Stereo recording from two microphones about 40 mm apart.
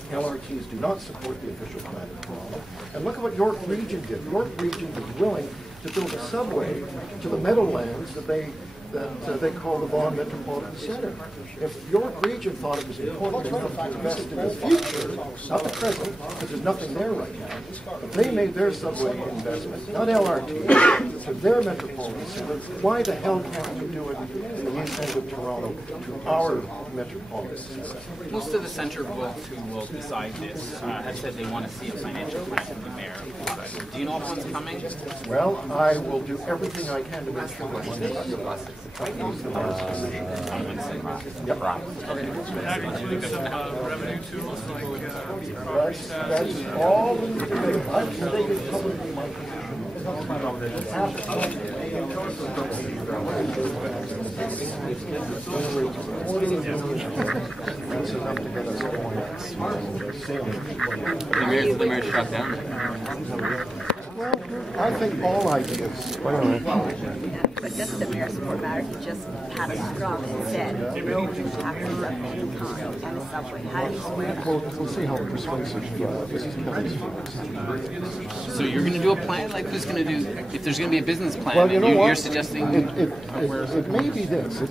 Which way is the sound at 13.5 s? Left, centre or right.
Centre.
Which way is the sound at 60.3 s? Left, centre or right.
Centre.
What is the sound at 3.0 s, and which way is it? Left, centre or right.
Speech, centre.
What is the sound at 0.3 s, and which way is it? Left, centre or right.
Speech, centre.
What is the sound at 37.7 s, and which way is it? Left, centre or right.
A man's voice, centre.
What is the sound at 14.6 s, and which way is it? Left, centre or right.
Speech, centre.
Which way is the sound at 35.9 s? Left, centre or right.
Left.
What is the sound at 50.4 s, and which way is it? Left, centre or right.
Speech, centre.